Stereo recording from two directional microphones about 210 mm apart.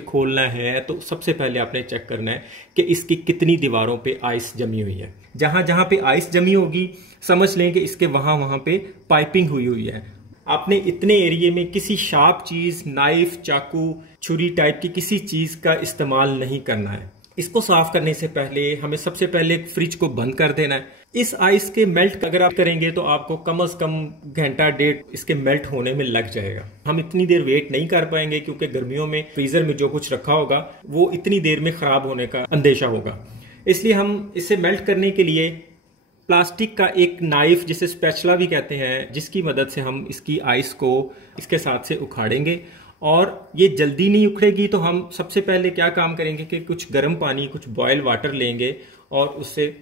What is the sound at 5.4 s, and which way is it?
A man's voice, 50° right (ahead or behind).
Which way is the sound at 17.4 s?
40° right (ahead or behind).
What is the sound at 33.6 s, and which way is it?
Speech, 45° right (ahead or behind).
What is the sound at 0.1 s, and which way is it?
Speech, 40° right (ahead or behind).